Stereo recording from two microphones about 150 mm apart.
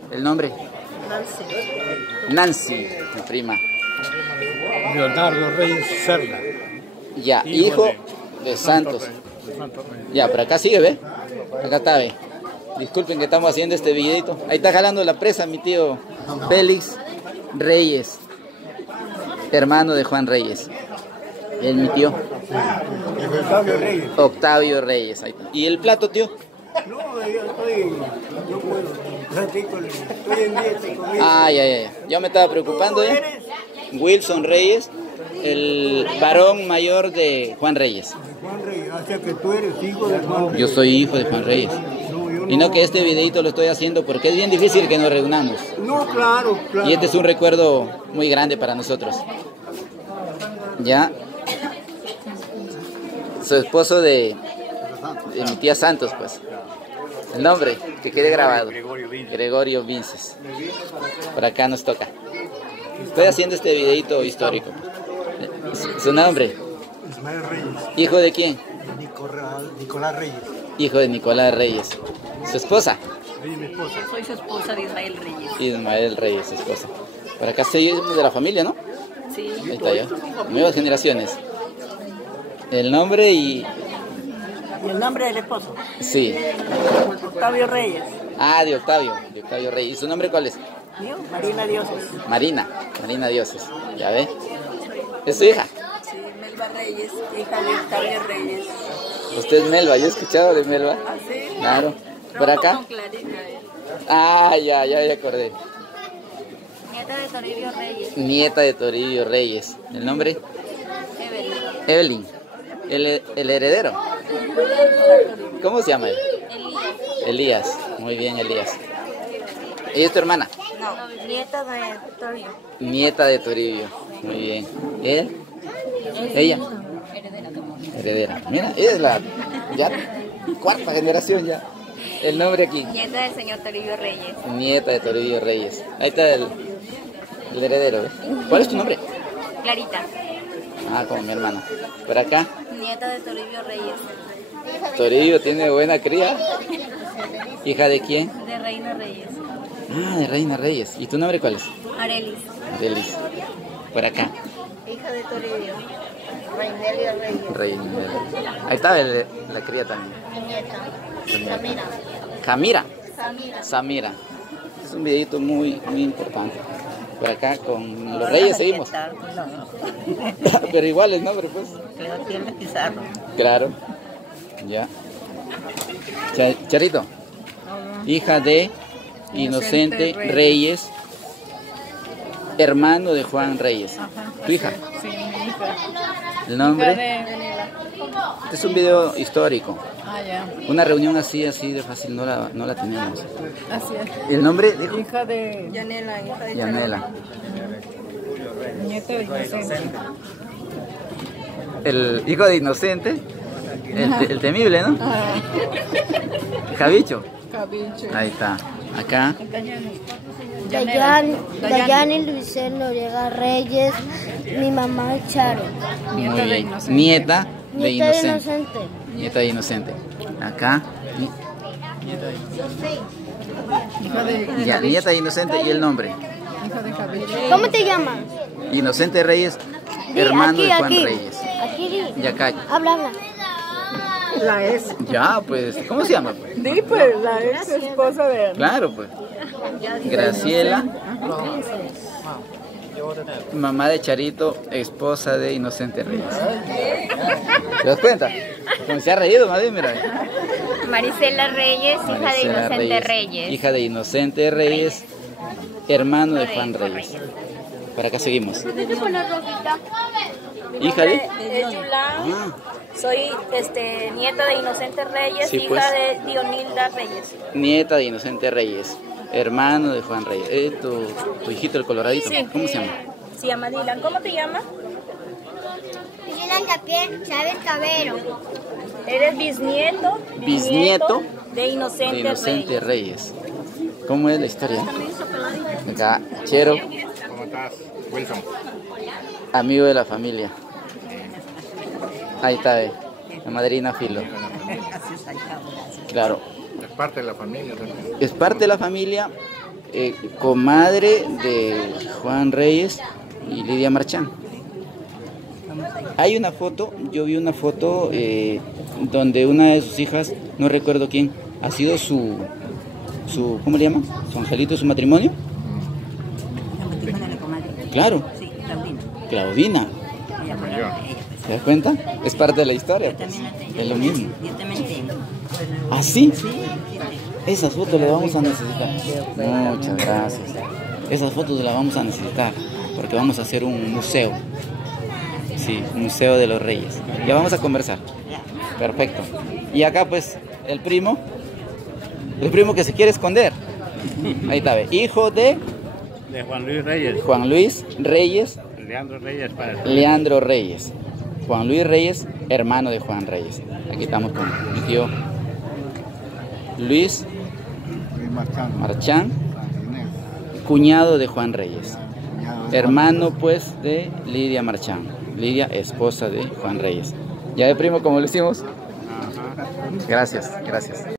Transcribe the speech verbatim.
¿El nombre? Nancy. Nancy, mi prima. Leonardo Reyes Cerda. Ya, hijo, hijo de, de Santos. De Santos ya, por acá sigue, ¿ve? Acá está, ¿ve? Disculpen que estamos haciendo este videito. Ahí está jalando la presa mi tío Félix Reyes, hermano de Juan Reyes. ¿Es mi tío? Octavio Reyes. Octavio Reyes, ahí está. ¿Y el plato, tío? No, yo estoy, no puedo, estoy en dieta y comida. Ah, ya, ya, ya. Yo me estaba preocupando, ¿eh? Wilson Reyes, el varón mayor de Juan Reyes. Juan Reyes, o sea que tú eres hijo de Juan Reyes. Yo soy hijo de Juan Reyes. Y no que este videito lo estoy haciendo porque es bien difícil que nos reunamos. No, claro, claro. Y este es un recuerdo muy grande para nosotros. Ya. Su esposo de, de mi tía Santos, pues. El nombre, que quede grabado. Gregorio Vinces. Gregorio Vinces. Por acá nos toca. Estoy haciendo este videito histórico. ¿Su nombre? Ismael Reyes. ¿Hijo de quién? Nicolás Reyes. Hijo de Nicolás Reyes. ¿Su esposa? Sí, mi esposa. Yo soy su esposa de Ismael Reyes. Ismael Reyes, su esposa. Por acá estoy de la familia, ¿no? Sí. Ahí está yo. Nuevas generaciones. El nombre y... ¿Y el nombre del esposo? Sí. Octavio Reyes. Ah, de Octavio, de Octavio Reyes. ¿Y su nombre cuál es? Mío, Marina Dioses. Marina, Marina Dioses. ¿Ya ve? ¿Es su hija? Sí, Melba Reyes, hija de Octavio Reyes. ¿Usted es Melba? ¿Yo he escuchado de Melba? Ah, sí. Claro. ¿Por acá? Con Clarita. Ah, ya, ya, ya acordé. Nieta de Toribio Reyes. Nieta de Toribio Reyes. ¿El nombre? Evelyn. Evelyn. El, el heredero. ¿Cómo se llama él? Elías. Elías. Muy bien, Elías. ¿Ella es tu hermana? No, nieta de Toribio. Nieta de Toribio. Muy bien. ¿Él? Ella. Heredera. Heredera. Mira, ella es la ya cuarta generación ya. El nombre aquí. Nieta del señor Toribio Reyes. Nieta de Toribio Reyes. Ahí está el, el heredero. ¿eh? ¿Cuál es tu nombre? Clarita. Ah, como mi hermana. Por acá. Nieta de Toribio Reyes. Toribio tiene buena cría. ¿Hija de quién? De Reina Reyes. Ah, de Reina Reyes. ¿Y tu nombre cuál es? Arelis. Arelis. Por acá. Hija de Toribio. Reinelia Reyes. Reinelia. Ahí está el, la cría también. Mi nieta. Samira. Camira. Samira. Samira. Es un videito muy, muy importante. Por acá con los Reyes seguimos. No. Pero igual el nombre, pues. Cleotilde Pizarro. Claro. Ya. Ch Charito. Hija de Inocente Reyes. Reyes, hermano de Juan Reyes. Ajá. ¿Tu hija? Sí, mi hija. ¿El nombre? Este es un video histórico. Ah, ya. Una reunión así, así de fácil no la, no la tenemos. Así es. ¿El nombre? Dijo. Hija de Yanela. Hija de Yanela. Nieta de Inocente. El hijo de Inocente, el, el temible, ¿no? Javicho. Javicho. Ahí está. Acá. Dayani Luisel Noriega Reyes, mi mamá Charo. Nieta de Inocente. Nieta de Inocente. Nieta de Inocente. Acá. Nieta de Inocente. Ya, nieta de Inocente y el nombre. Hijo de Javicho. ¿Cómo te llamas? Inocente Reyes, hermano aquí, de Juan aquí. Reyes. Aquí. Y acá. Habla, habla. La ex. Ya, pues, ¿cómo se llama? Pues? Di, pues, la ex esposa de él. Claro, pues. Graciela, mamá de Charito, esposa de Inocente Reyes. ¿Te das cuenta? Como se ha reído, madre, mira. Marisela Reyes, hija Marisela de Inocente Reyes, Reyes. Hija de Inocente Reyes, hermano de Juan Reyes. Para acá seguimos. Hija de... de Yulán. Ah. Soy este, nieta de Inocente Reyes, sí, hija pues, de Dionilda Reyes. Nieta de Inocente Reyes, hermano de Juan Reyes. ¿Eh, tu, tu hijito el coloradito? Sí. ¿Cómo se llama? Se llama Dylan. ¿Cómo te llamas? Dylan Capiel Chávez Cabero. Eres bisnieto, bisnieto, bisnieto de Inocente, de Inocente Reyes. Reyes. ¿Cómo es la historia? Acá, Chero. ¿Cómo estás? Wilson. Amigo de la familia. Ahí está, eh, la madrina Filo. Claro. Es parte de la familia también. Es parte de la familia, eh, comadre de Juan Reyes y Lidia Marchán. Hay una foto, yo vi una foto eh, donde una de sus hijas, no recuerdo quién, ha sido su, su ¿cómo le llaman? Su angelito, su matrimonio. La matrimonio de la comadre. Claro. Sí, Claudina. Claudina. Ella fue ella. ¿Te das cuenta? Es parte de la historia, pues. Es lo mismo. Yo también tengo. ¿Ah, sí? Sí. Esas fotos las vamos a necesitar. Muchas gracias. Esas fotos las vamos a necesitar porque vamos a hacer un museo. Sí, un museo de los Reyes. Ya vamos a conversar. Perfecto. Y acá pues el primo, el primo que se quiere esconder. Ahí está, ve. Hijo de... de Juan Luis Reyes. Juan Luis Reyes. Leandro Reyes, padre. Leandro Reyes. Juan Luis Reyes, hermano de Juan Reyes. Aquí estamos con mi tío Luis Marchán, Marchán, cuñado de Juan Reyes. Hermano pues de Lidia Marchán. Lidia, esposa de Juan Reyes. Ya de primo, como lo hicimos. Gracias, gracias.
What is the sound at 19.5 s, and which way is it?
Speech, 25° left (ahead or behind).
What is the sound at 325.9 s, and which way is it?
Speech, 40° left (ahead or behind).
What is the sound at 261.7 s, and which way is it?
A woman's voice, 20° left (ahead or behind).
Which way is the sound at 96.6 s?
20° left (ahead or behind).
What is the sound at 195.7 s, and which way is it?
A man's voice, 15° left (ahead or behind).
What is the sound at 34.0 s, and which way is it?
Speech, 50° left (ahead or behind).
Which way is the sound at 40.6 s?
30° left (ahead or behind).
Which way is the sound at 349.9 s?
35° left (ahead or behind).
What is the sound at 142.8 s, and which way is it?
Speech, 15° left (ahead or behind).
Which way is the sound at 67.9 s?
35° left (ahead or behind).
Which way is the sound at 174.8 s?
35° left (ahead or behind).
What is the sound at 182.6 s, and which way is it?
Speech, 35° left (ahead or behind).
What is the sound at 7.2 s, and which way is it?
A man's voice, 30° left (ahead or behind).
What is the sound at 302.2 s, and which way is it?
Speech, 35° left (ahead or behind).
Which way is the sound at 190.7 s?
35° left (ahead or behind).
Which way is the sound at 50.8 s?
30° left (ahead or behind).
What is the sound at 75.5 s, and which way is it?
Speech, 40° left (ahead or behind).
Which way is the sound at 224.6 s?
20° left (ahead or behind).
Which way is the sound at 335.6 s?
50° left (ahead or behind).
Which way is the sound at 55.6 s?
30° left (ahead or behind).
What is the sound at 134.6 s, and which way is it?
A man's voice, 30° left (ahead or behind).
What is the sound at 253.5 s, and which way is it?
Speech, 35° left (ahead or behind).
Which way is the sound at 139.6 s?
10° left (ahead or behind).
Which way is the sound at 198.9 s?
45° right (ahead or behind).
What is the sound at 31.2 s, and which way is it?
A man's voice, 30° left (ahead or behind).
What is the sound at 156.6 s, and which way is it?
Speech, 20° left (ahead or behind).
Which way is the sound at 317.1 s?
20° left (ahead or behind).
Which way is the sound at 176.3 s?
40° left (ahead or behind).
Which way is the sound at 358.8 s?
35° left (ahead or behind).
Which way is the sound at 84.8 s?
15° left (ahead or behind).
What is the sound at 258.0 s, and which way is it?
Speech, 45° left (ahead or behind).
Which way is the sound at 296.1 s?
35° left (ahead or behind).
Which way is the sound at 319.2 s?
45° left (ahead or behind).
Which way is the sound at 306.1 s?
40° left (ahead or behind).